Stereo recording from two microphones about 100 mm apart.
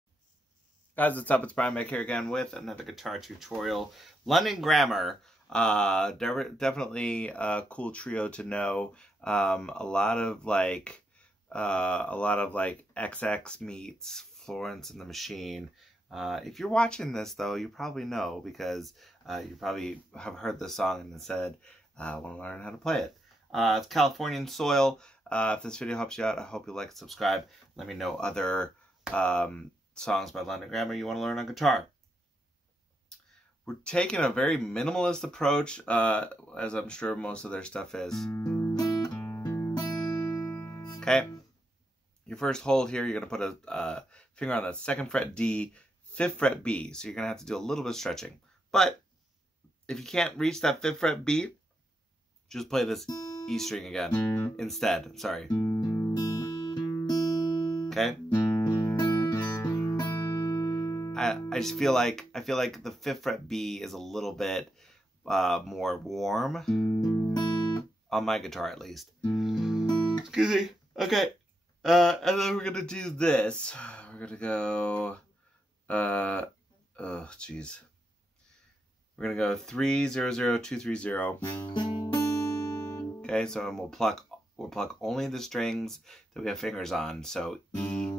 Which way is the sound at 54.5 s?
5° left (ahead or behind).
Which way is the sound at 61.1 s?
5° left (ahead or behind).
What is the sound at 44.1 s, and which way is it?
Speech, 10° left (ahead or behind).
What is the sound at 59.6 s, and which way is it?
Music, 35° left (ahead or behind).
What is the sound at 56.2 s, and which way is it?
Music, 40° left (ahead or behind).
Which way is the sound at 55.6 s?
20° left (ahead or behind).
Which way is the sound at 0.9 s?
15° left (ahead or behind).